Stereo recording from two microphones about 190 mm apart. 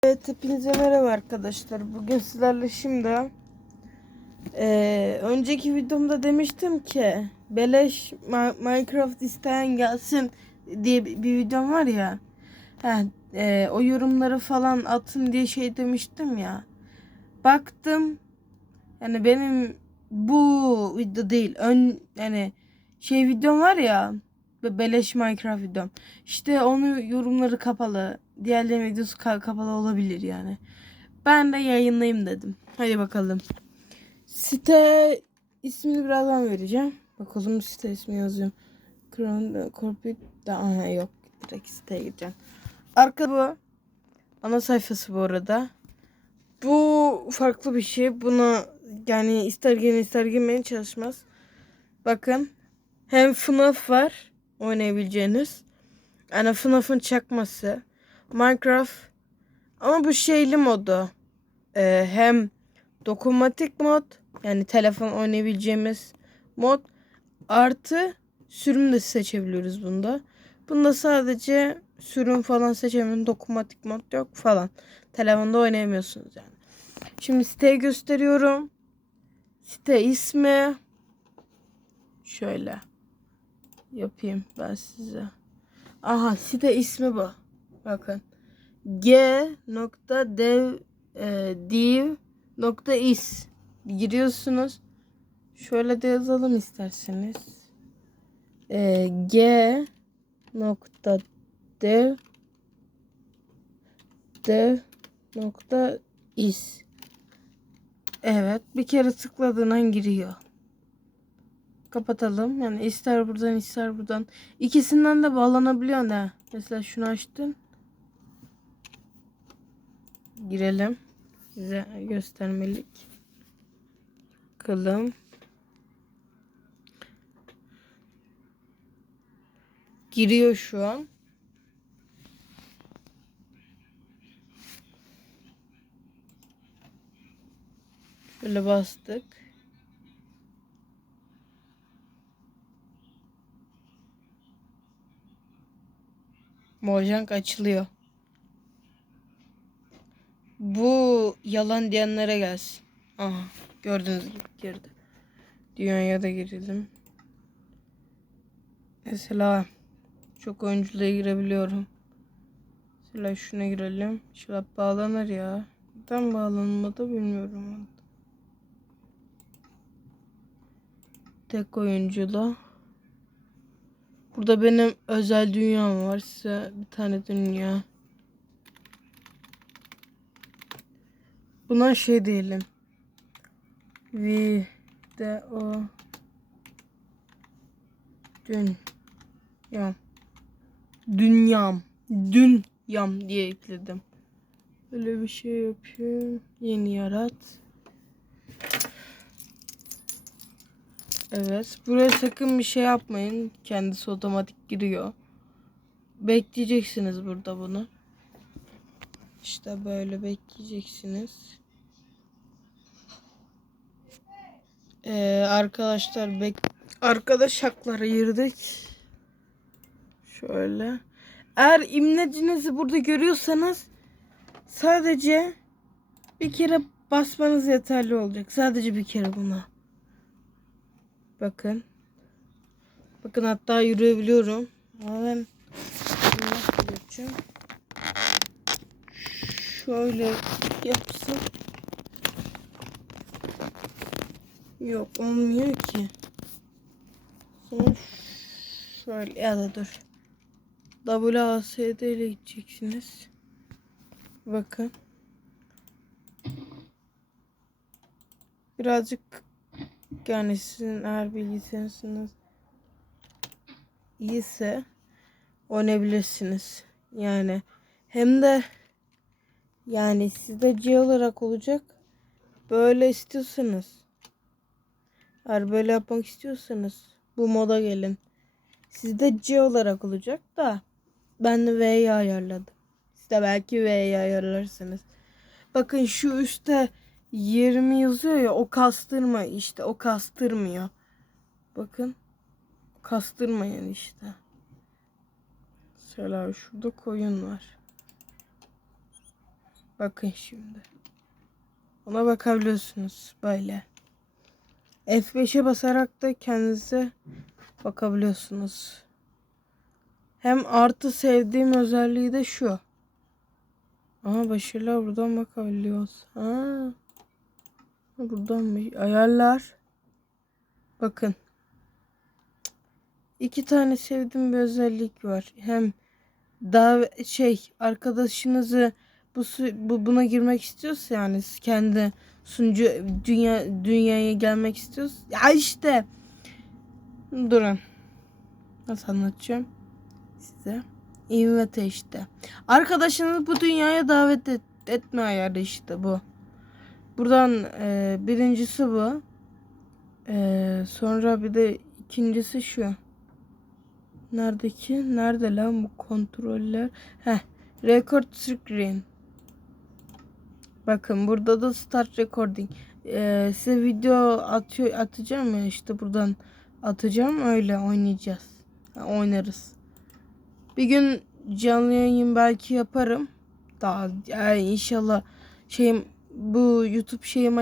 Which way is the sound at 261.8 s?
25° right (ahead or behind).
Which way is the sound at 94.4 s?
5° right (ahead or behind).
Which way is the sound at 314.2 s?
5° right (ahead or behind).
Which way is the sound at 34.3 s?
25° right (ahead or behind).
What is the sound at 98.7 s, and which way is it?
Speech, 20° right (ahead or behind).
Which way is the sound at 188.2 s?
15° right (ahead or behind).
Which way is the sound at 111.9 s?
5° right (ahead or behind).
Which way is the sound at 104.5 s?
15° right (ahead or behind).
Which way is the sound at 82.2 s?
5° right (ahead or behind).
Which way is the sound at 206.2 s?
5° left (ahead or behind).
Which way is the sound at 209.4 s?
5° right (ahead or behind).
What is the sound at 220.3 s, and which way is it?
A woman's voice, 15° left (ahead or behind).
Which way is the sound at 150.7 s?
5° right (ahead or behind).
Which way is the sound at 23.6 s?
5° right (ahead or behind).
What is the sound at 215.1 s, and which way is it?
Speech, 5° right (ahead or behind).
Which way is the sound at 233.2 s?
5° left (ahead or behind).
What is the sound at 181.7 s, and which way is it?
Speech, 15° right (ahead or behind).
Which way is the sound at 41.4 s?
10° right (ahead or behind).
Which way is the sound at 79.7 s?
5° right (ahead or behind).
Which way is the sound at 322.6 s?
5° left (ahead or behind).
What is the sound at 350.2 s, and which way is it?
Speech, 10° left (ahead or behind).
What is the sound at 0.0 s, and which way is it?
A woman's voice, centre (ahead or behind).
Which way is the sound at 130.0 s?
5° left (ahead or behind).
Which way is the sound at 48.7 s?
10° left (ahead or behind).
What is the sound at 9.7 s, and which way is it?
A woman's voice, centre (ahead or behind).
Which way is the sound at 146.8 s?
Centre (ahead or behind).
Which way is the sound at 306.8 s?
5° left (ahead or behind).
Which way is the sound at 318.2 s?
15° right (ahead or behind).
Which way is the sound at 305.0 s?
25° left (ahead or behind).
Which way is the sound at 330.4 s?
Centre (ahead or behind).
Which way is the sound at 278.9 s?
15° left (ahead or behind).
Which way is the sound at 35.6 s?
20° right (ahead or behind).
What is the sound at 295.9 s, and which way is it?
Speech, 10° left (ahead or behind).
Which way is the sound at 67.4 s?
Centre (ahead or behind).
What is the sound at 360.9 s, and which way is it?
Speech, 5° left (ahead or behind).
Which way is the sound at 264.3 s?
10° right (ahead or behind).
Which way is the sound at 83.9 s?
5° right (ahead or behind).